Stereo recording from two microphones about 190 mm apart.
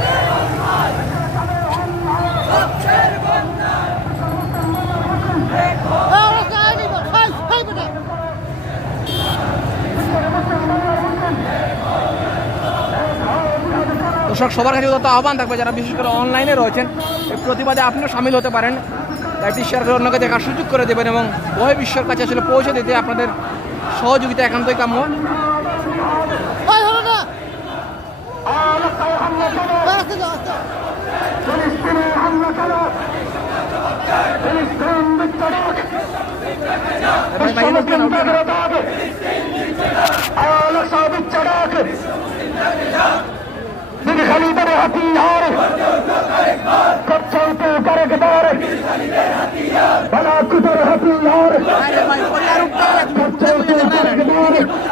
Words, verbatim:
দর্শক সবার কাছে যত আহ্বান থাকবে যারা বিশেষ করে অনলাইনে রয়েছেন এই প্রতিবাদে আপনিও সামিল হতে পারেন, লাইভটি শেয়ার করে অন্যকে দেখার সুযোগ করে দেবেন এবং বহি বিশ্বের কাছে আসলে পৌঁছে দিতে আপনাদের সহযোগিতা একান্তই কাম্য।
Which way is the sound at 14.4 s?
5° left (ahead or behind).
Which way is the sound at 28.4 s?
5° left (ahead or behind).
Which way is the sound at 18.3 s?
10° left (ahead or behind).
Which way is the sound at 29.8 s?
15° right (ahead or behind).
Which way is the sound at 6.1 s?
20° right (ahead or behind).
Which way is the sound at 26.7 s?
20° right (ahead or behind).